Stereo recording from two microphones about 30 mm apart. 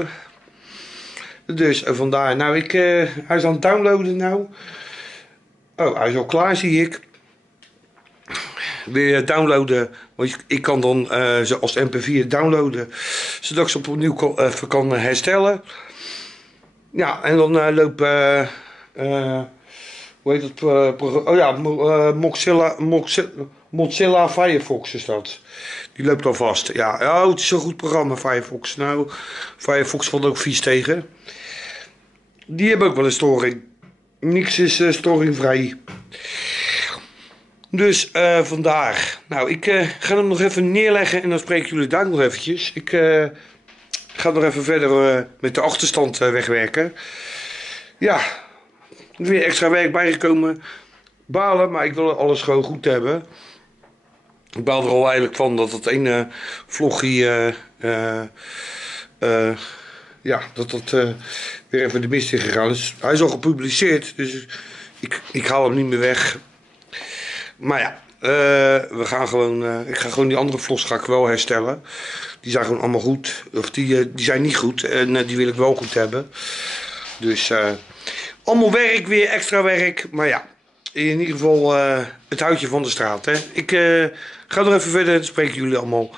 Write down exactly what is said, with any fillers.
Dus uh, vandaar. Nou, ik, uh, hij is aan het downloaden nou. Oh, hij is al klaar, zie ik. Weer downloaden. Want ik kan dan uh, ze als M P vier downloaden. Zodat ik ze opnieuw kan, uh, kan herstellen. Ja, en dan uh, loop... Uh, uh, hoe heet het uh, programma? Oh ja, uh, Mozilla, Mozilla, Mozilla Firefox is dat. Die loopt al vast. Ja, oh, het is een goed programma, Firefox. Nou, Firefox valt ook vies tegen. Die hebben ook wel een storing. Niks is uh, storingvrij. Dus uh, vandaar. Nou, ik uh, ga hem nog even neerleggen en dan spreek ik jullie daar nog eventjes. Ik uh, ga nog even verder uh, met de achterstand uh, wegwerken. Ja, weer extra werk bijgekomen. Balen, maar ik wil alles gewoon goed hebben. Ik baal er al eigenlijk van dat het ene vloggie, uh, uh, uh, ja, dat dat uh, weer even de mist in gegaan is. Hij is al gepubliceerd, dus ik, ik haal hem niet meer weg. Maar ja, uh, we gaan gewoon, uh, ik ga gewoon die andere vlogs ga ik wel herstellen. Die zijn gewoon allemaal goed, of die, uh, die zijn niet goed en uh, die wil ik wel goed hebben. Dus uh, allemaal werk, weer extra werk, maar ja. In ieder geval uh, het houtje van de straat. Hè. Ik uh, ga nog even verder en spreek jullie allemaal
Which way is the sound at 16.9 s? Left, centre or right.
Centre.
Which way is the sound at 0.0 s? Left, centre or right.
Centre.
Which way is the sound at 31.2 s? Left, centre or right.
Centre.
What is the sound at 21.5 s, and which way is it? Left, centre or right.
Speech, centre.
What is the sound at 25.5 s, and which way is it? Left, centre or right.
Speech, centre.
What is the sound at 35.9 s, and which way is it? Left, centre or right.
Owl, centre.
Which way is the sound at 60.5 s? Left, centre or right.
Left.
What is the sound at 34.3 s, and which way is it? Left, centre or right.
Speech, centre.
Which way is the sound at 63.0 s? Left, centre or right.
Centre.